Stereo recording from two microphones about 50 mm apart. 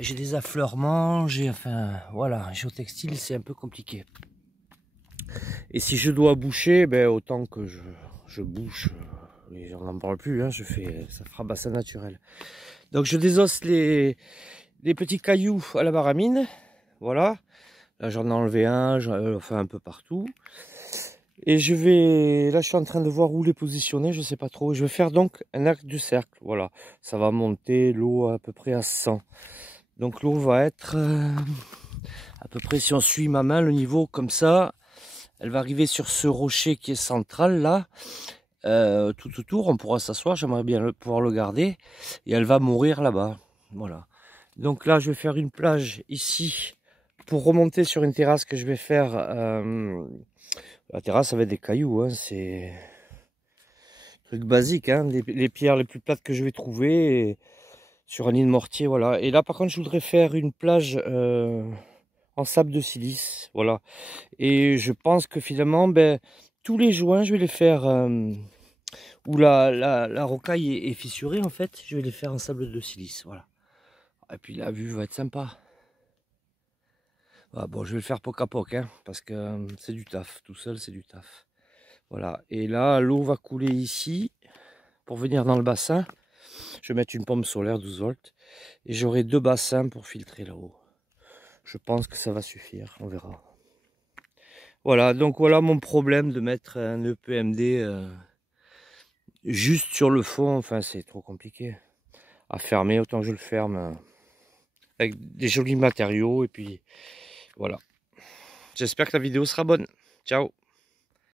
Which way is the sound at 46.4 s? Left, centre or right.
Right.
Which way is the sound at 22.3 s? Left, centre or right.
Right.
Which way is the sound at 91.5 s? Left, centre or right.
Right.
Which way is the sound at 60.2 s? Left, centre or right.
Centre.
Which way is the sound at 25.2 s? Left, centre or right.
Centre.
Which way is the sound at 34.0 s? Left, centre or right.
Centre.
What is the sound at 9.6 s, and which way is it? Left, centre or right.
Speech, right.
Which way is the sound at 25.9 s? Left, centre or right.
Right.